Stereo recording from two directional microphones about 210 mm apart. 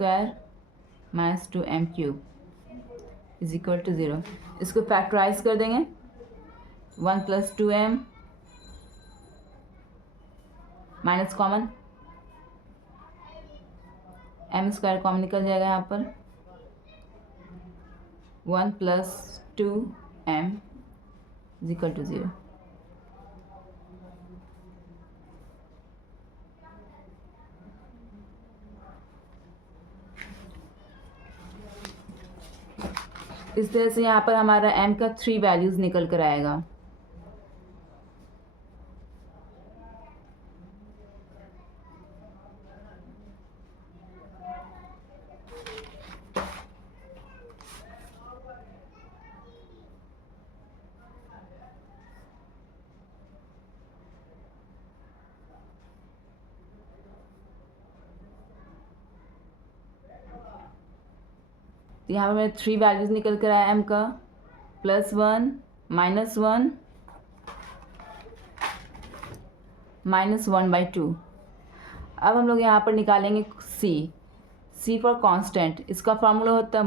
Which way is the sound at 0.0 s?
25° right (ahead or behind).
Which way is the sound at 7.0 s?
25° right (ahead or behind).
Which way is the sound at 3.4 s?
25° right (ahead or behind).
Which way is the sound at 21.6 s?
25° right (ahead or behind).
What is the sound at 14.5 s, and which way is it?
A woman's voice, 25° right (ahead or behind).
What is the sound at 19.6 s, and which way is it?
Speech, 25° right (ahead or behind).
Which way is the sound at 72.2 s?
20° right (ahead or behind).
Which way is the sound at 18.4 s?
25° right (ahead or behind).